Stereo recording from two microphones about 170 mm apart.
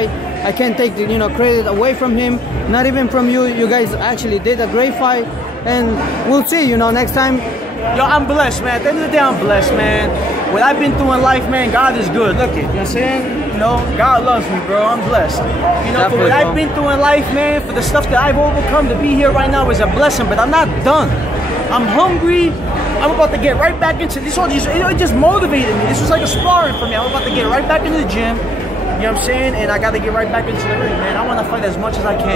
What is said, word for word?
I can't take the, you know, credit away from him, not even from you. You guys actually did a great fight, and we'll see, you know, next time. Yo, I'm blessed, man. At the end of the day, I'm blessed, man. What I've been through in life, man, God is good. Look it, you know what I'm saying? You know, God loves me, bro. I'm blessed. You know, Definitely, for what I've been through in life, man, for the stuff that I've overcome, to be here right now is a blessing, but I'm not done. I'm hungry. I'm about to get right back into this. All these, it just motivated me. This was like a sparring for me. I'm about to get right back into the gym. You know what I'm saying? And I got to get right back into the ring, man. I want to fight as much as I can.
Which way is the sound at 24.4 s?
10° left (ahead or behind).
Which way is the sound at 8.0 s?
Centre (ahead or behind).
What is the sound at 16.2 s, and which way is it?
Speech, centre (ahead or behind).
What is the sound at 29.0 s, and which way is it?
Speech, 5° right (ahead or behind).